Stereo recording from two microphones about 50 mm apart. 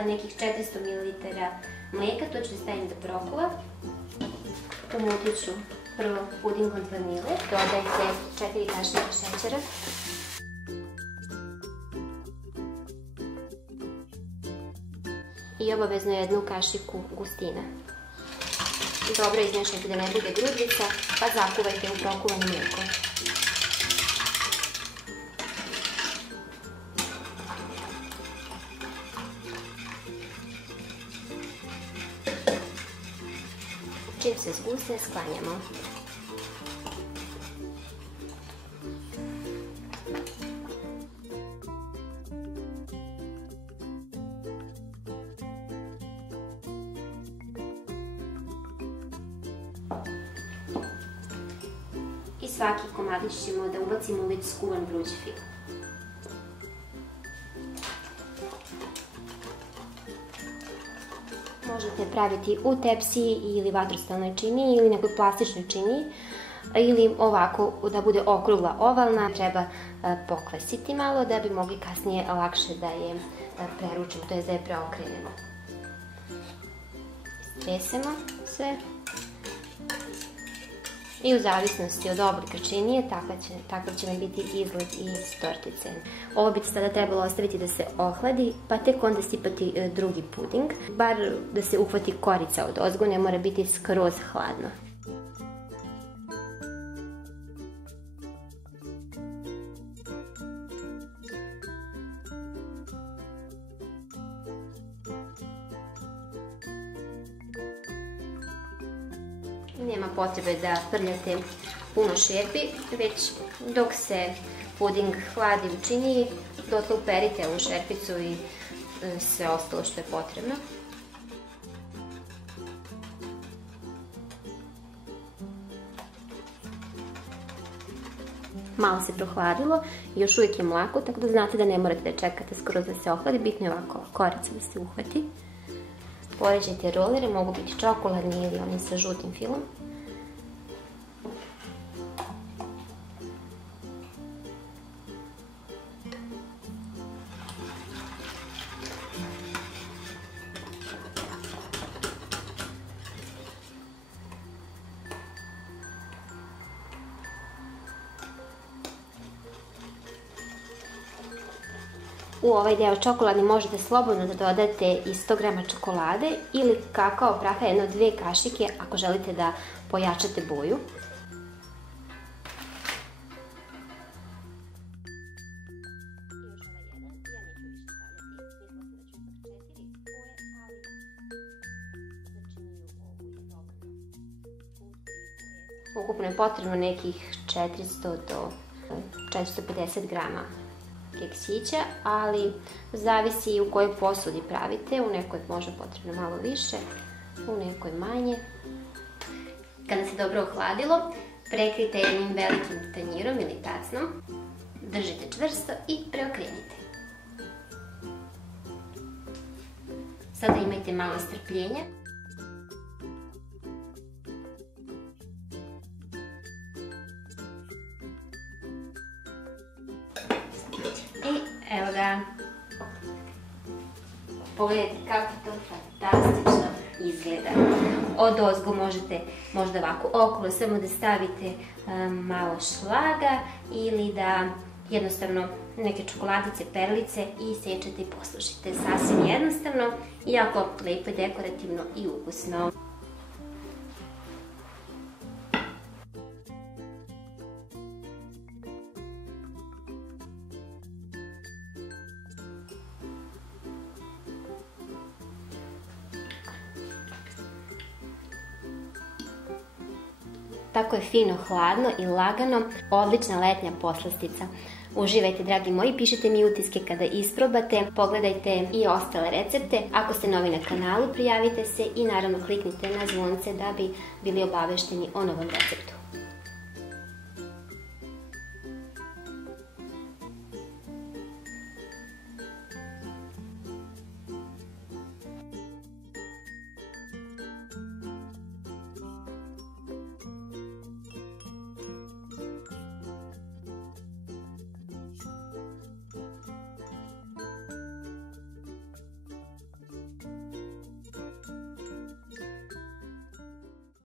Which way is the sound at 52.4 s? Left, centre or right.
Centre.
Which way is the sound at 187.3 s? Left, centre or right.
Centre.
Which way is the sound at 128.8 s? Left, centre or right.
Right.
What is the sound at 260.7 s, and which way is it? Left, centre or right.
A woman's voice, left.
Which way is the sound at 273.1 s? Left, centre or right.
Left.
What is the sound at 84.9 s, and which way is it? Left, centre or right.
A woman's voice, centre.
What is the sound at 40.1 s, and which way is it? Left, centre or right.
Music, centre.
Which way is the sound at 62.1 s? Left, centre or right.
Right.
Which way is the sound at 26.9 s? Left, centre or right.
Centre.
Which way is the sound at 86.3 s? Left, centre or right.
Right.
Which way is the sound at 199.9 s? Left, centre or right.
Centre.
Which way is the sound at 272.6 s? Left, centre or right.
Centre.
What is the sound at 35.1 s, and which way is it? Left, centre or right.
Speech, centre.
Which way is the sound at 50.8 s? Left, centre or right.
Centre.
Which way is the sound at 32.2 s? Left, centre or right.
Centre.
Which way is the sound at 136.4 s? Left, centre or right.
Right.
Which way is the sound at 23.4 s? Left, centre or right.
Centre.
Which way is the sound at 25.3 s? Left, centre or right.
Centre.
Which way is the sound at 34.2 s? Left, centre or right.
Right.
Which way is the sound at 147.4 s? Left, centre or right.
Centre.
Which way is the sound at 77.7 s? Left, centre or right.
Right.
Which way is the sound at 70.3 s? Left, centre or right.
Right.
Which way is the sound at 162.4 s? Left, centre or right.
Centre.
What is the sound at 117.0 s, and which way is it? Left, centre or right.
Speech, centre.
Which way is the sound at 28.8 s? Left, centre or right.
Centre.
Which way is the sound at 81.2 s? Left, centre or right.
Right.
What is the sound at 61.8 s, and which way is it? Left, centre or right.
Music, centre.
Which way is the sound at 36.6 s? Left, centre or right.
Centre.